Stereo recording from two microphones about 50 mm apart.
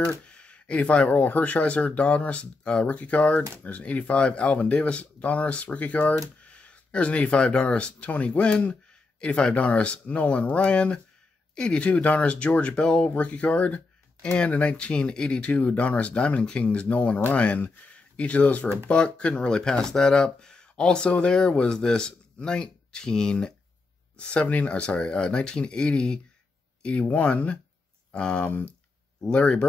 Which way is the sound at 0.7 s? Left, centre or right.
Left.